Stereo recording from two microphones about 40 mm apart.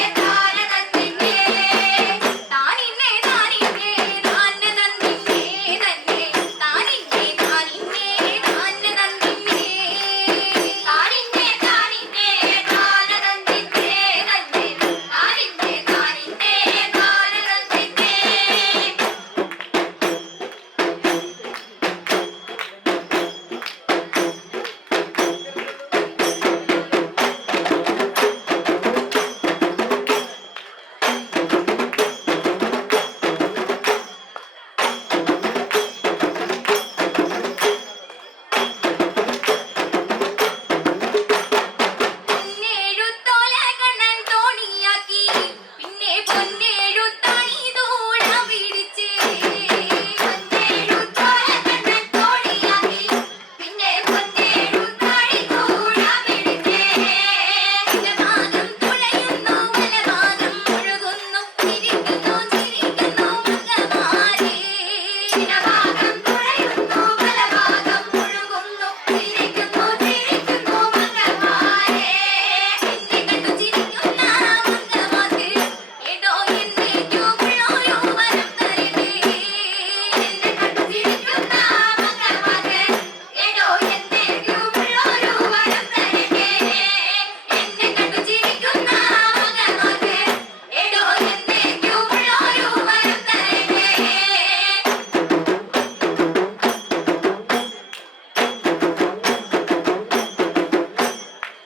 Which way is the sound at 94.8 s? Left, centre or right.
Centre.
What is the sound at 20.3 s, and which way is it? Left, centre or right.
Music, centre.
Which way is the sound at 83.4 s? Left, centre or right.
Left.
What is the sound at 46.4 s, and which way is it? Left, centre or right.
Music, left.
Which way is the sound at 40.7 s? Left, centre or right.
Centre.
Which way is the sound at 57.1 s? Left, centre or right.
Centre.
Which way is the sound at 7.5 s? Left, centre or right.
Centre.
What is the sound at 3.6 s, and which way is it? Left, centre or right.
Hands, centre.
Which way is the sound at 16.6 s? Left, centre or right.
Centre.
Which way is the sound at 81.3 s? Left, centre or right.
Left.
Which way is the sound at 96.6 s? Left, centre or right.
Centre.